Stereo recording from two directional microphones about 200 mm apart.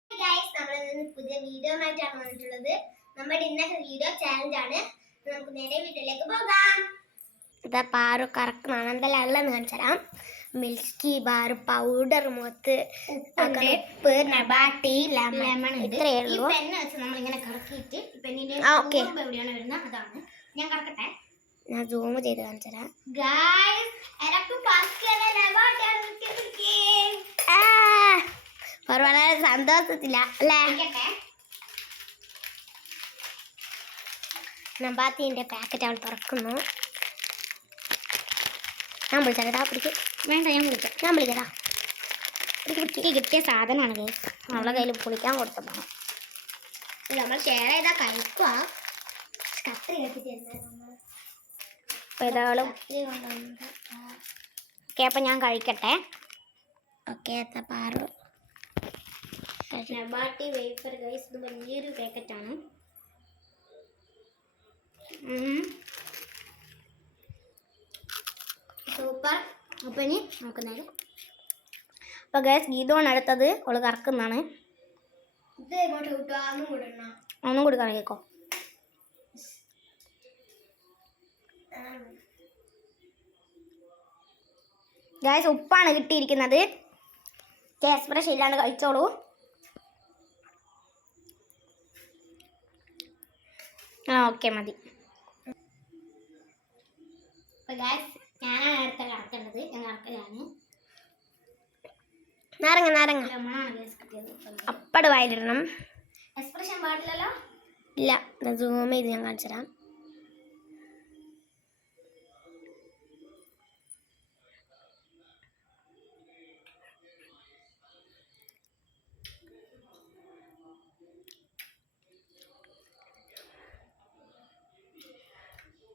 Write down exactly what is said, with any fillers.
guys, we will make a video. We will make a video challenge. We will make a video. The paru karakana and the lala milky bar powder moth per nabati lemon trailer. Okay. Now zoom it answer. Guys, I have to pass ah for one is Santos Nabati in the packet out for Kuno. Number set it up. When I am with it, number it up. It gets other one again. I'll let you put it down with the bomb. Lama share the kind of quack. Capanya Karikate. Okay, the paro. Nabati wafer guys, the one year to take a channel. Mm-hmm. Super. Open it. Open it. But guys, you don't have to do all the carcana. They want to do I'm not going to go. Guys, open a tea. Yes, but she'll land a solo. Okay, Madi. But guys, I have to do it. Naranga, naranga. Upper wider. Expression bottle? Yeah, the zoom is young answer.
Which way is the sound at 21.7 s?
15° left (ahead or behind).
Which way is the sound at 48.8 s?
15° right (ahead or behind).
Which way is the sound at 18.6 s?
5° right (ahead or behind).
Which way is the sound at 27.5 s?
10° left (ahead or behind).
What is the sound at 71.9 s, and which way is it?
A woman's voice, 5° left (ahead or behind).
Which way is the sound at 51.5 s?
10° right (ahead or behind).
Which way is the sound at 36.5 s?
10° right (ahead or behind).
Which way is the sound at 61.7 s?
25° right (ahead or behind).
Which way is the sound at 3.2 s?
5° right (ahead or behind).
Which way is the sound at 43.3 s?
40° right (ahead or behind).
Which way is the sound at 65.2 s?
35° right (ahead or behind).